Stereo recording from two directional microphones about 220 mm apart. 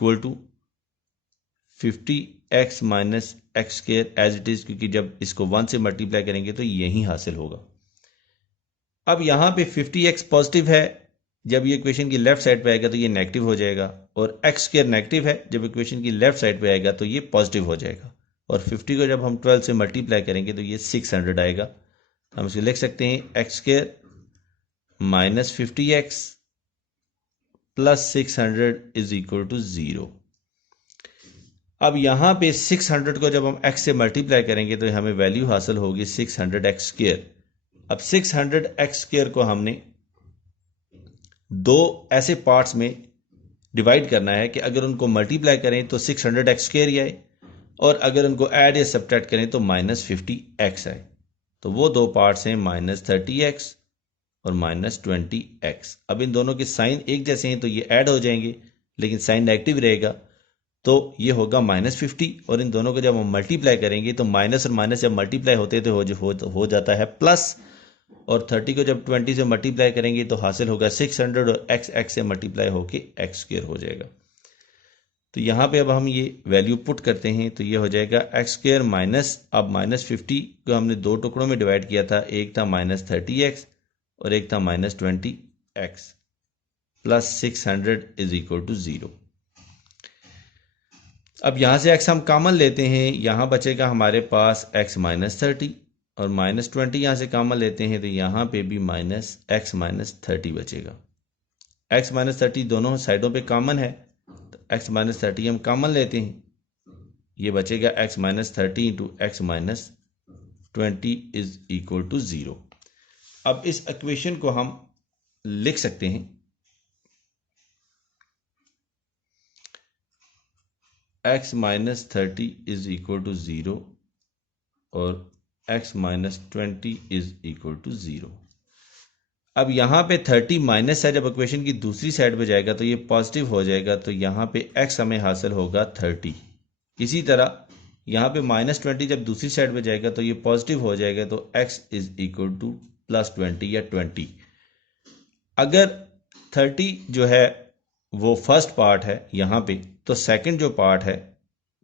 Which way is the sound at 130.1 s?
45° left (ahead or behind).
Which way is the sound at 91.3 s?
45° left (ahead or behind).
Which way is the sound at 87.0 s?
45° left (ahead or behind).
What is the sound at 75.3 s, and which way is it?
Speech, 40° left (ahead or behind).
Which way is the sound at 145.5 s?
45° left (ahead or behind).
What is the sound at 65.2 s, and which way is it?
Speech, 40° left (ahead or behind).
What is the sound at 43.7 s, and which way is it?
Speech, 40° left (ahead or behind).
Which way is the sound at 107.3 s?
40° left (ahead or behind).